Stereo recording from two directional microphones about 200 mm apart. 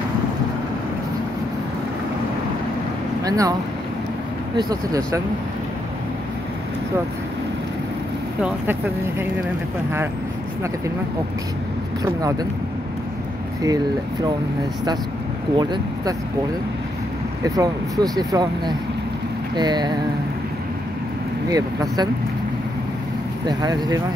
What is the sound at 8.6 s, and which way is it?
Speech, 10° right (ahead or behind).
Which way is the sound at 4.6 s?
20° right (ahead or behind).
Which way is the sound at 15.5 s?
20° right (ahead or behind).